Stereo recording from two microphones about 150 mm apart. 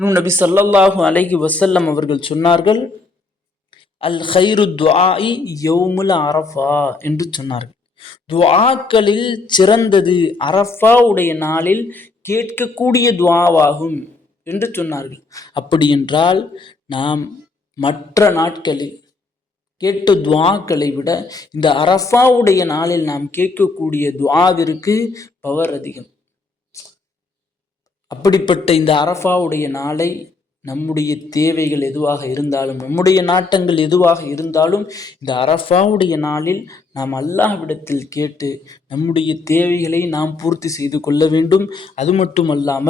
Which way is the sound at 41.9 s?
50° left (ahead or behind).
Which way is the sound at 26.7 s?
20° left (ahead or behind).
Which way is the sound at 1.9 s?
30° left (ahead or behind).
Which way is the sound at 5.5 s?
25° left (ahead or behind).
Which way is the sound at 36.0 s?
25° left (ahead or behind).